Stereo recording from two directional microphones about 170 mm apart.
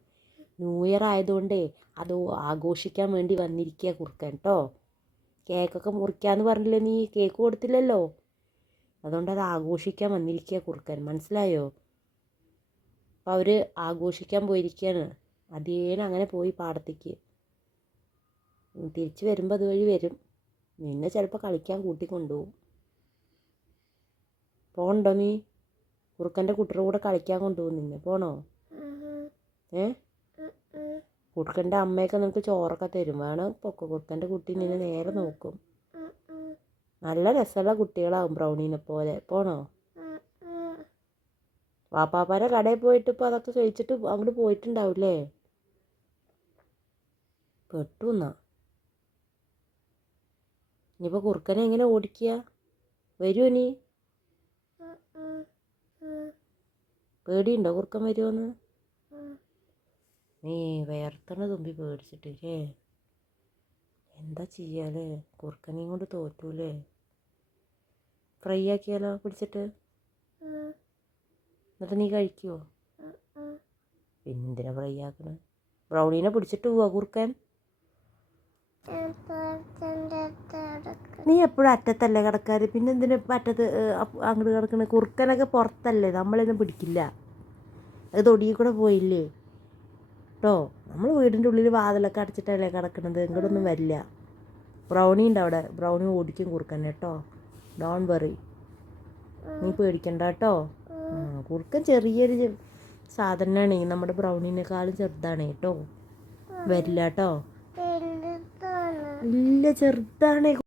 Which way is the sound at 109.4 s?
15° left (ahead or behind).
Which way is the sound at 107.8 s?
10° right (ahead or behind).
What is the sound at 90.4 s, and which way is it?
A woman's voice, 20° left (ahead or behind).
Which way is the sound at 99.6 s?
20° left (ahead or behind).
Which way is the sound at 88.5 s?
20° left (ahead or behind).